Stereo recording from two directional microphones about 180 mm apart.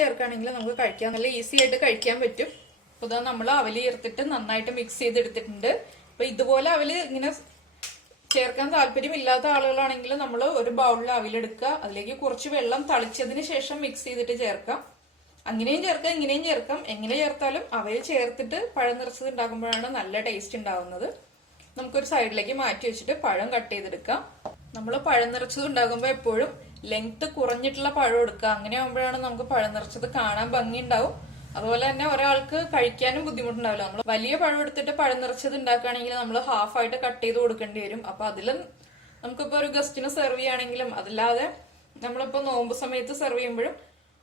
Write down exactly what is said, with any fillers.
ചേർക്കുകയാണെങ്കിൽ നമുക്ക് കഴിക്കാൻ നല്ല ഈസി ആയിട്ട് കഴിക്കാൻ പറ്റും. അപ്പൊ ഇതാ നമ്മൾ അവല് ചേർത്തിട്ട് നന്നായിട്ട് മിക്സ് ചെയ്തെടുത്തിട്ടുണ്ട്. അപ്പൊ ഇതുപോലെ അവല് ഇങ്ങനെ ചേർക്കാൻ താല്പര്യമില്ലാത്ത ആളുകളാണെങ്കിൽ നമ്മൾ ഒരു ബൗളിൽ അവിലെടുക്കുക, അതിലേക്ക് കുറച്ച് വെള്ളം തളിച്ചതിന് ശേഷം മിക്സ് ചെയ്തിട്ട് ചേർക്കാം. അങ്ങനെയും ചേർക്കാം, ഇങ്ങനെയും ചേർക്കാം. എങ്ങനെ ചേർത്താലും അവൽ ചേർത്തിട്ട് പഴം നിറച്ചത് ഉണ്ടാക്കുമ്പോഴാണ് നല്ല ടേസ്റ്റ് ഉണ്ടാവുന്നത്. നമുക്കൊരു സൈഡിലേക്ക് മാറ്റി വെച്ചിട്ട് പഴം കട്ട് ചെയ്തെടുക്കാം. നമ്മൾ പഴം നിറച്ചത് ഉണ്ടാകുമ്പോൾ എപ്പോഴും ലെങ്ത് കുറഞ്ഞിട്ടുള്ള പഴം എടുക്കുക. അങ്ങനെ ആകുമ്പോഴാണ് നമുക്ക് പഴം നിറച്ചത് കാണാൻ ഭംഗി ഉണ്ടാവും. അതുപോലെ തന്നെ ഒരാൾക്ക് കഴിക്കാനും ബുദ്ധിമുട്ടുണ്ടാവില്ല. നമ്മൾ വലിയ പഴം എടുത്തിട്ട് പഴം നിറച്ചത് ഉണ്ടാക്കുകയാണെങ്കിൽ നമ്മൾ ഹാഫ് ആയിട്ട് കട്ട് ചെയ്ത് കൊടുക്കേണ്ടി വരും. അപ്പൊ അതിലും നമുക്കിപ്പോ ഒരു ഗസ്റ്റിന് സെർവ് ചെയ്യുകയാണെങ്കിലും അതല്ലാതെ നമ്മളിപ്പോ നോമ്പ് സമയത്ത് സെർവ് ചെയ്യുമ്പോഴും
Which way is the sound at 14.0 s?
35° left (ahead or behind).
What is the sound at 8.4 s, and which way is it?
A woman's voice, 35° left (ahead or behind).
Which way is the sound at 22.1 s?
35° left (ahead or behind).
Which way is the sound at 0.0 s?
40° left (ahead or behind).